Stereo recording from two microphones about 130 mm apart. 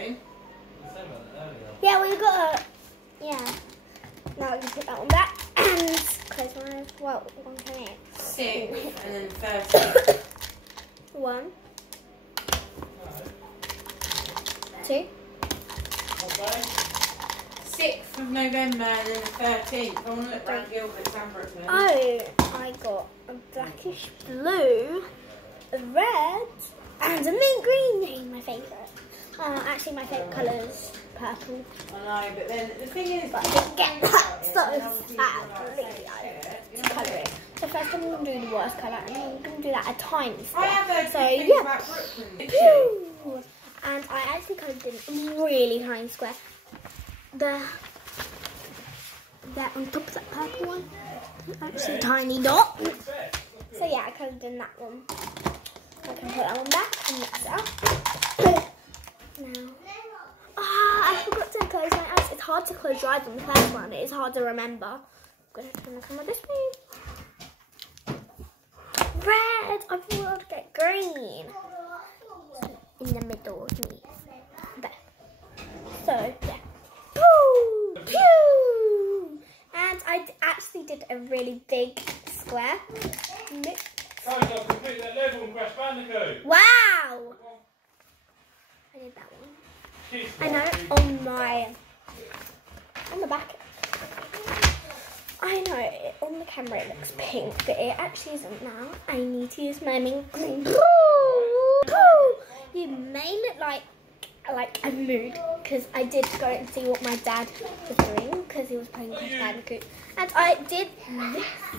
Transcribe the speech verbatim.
Yeah, we got a. Yeah. Now we can put that one back and close one eyes. Well, one can it. Six and then thirty. One. Two. sixth of November and then the thirteenth. I want to look like Gilbert's handwritten. Oh, I got a blackish blue, a red, and a mint green. My favourite. Uh, actually, my favourite colour is purple. I know, but then the thing is, but I didn't get that so sadly. I colour it. So first, I'm going to do the worst colour, and then I'm going to do that a tiny step. I have heard so yeah. About Brooklyn, and I actually coloured in a really tiny square. The that on top of that purple one, actually a tiny dot. So yeah, I coloured in that one. I can put that one back and mix it up. Now, ah, I forgot to close my eyes. It's hard to close your eyes on the first one. It is hard to remember. I'm gonna turn the camera this way. Red. I thought I'd get green. In the middle of me. There. So yeah. Pew! Pew! And I actually did a really big square. Mix. Oh, you got to complete that level in Crash Bandicoot. Wow! I did that one. I know on my on the back. I know it, on the camera it looks pink, but it actually isn't now. I need to use my mint green. You may look like like a mood because I did go and see what my dad was doing because he was playing Crash Bandicoot, and I did this.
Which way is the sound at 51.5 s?
25° left (ahead or behind).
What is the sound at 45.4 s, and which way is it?
A woman's voice, 10° left (ahead or behind).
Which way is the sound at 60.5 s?
15° left (ahead or behind).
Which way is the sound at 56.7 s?
5° left (ahead or behind).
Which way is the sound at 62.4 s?
15° left (ahead or behind).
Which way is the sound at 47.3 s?
20° left (ahead or behind).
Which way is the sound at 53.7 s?
20° left (ahead or behind).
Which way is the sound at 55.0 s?
5° right (ahead or behind).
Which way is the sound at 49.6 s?
25° left (ahead or behind).